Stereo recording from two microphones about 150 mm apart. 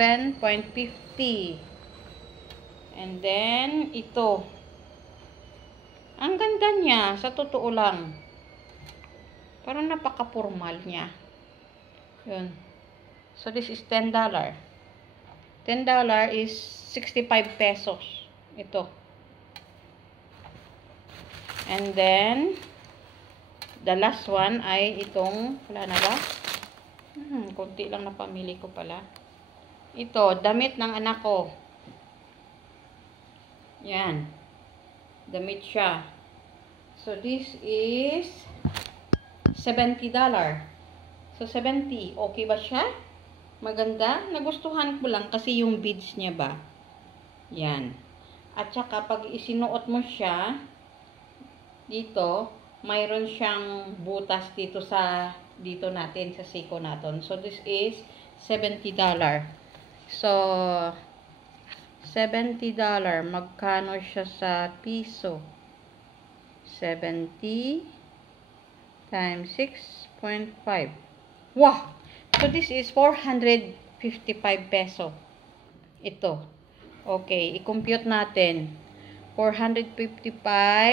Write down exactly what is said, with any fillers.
ten point five zero. And then, ito. Ang ganda niya, sa totoo lang. Parang napaka-formal niya. Yun. So, this is ten dollars. ten dollars is sixty-five pesos. Ito. And then, the last one ay itong, wala na ba? Hmm, konti lang na pamili ko pala. Ito, damit ng anak ko. Yan. Damit siya. So, this is seventy dollars. So, seventy. Okay ba siya? Maganda. Nagustuhan ko lang kasi yung beads niya ba. Yan. At saka, pag isinuot mo siya, dito, mayroon siyang butas dito sa, dito natin, sa siko natin. So, this is seventy dollars. So, seventy dollars. Magkano siya sa piso? seventy times six point five. Wow! So, this is four hundred fifty-five peso. Ito. Okay. I-compute natin. four hundred fifty-five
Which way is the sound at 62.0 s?
20° left (ahead or behind).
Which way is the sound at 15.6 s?
25° left (ahead or behind).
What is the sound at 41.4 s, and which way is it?
A woman's voice, 25° left (ahead or behind).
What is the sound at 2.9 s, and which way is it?
A woman's voice, 15° left (ahead or behind).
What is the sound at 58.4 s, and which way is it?
A woman's voice, 40° left (ahead or behind).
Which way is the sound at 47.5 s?
30° left (ahead or behind).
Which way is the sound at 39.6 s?
35° left (ahead or behind).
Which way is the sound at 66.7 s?
20° left (ahead or behind).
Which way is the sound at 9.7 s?
15° left (ahead or behind).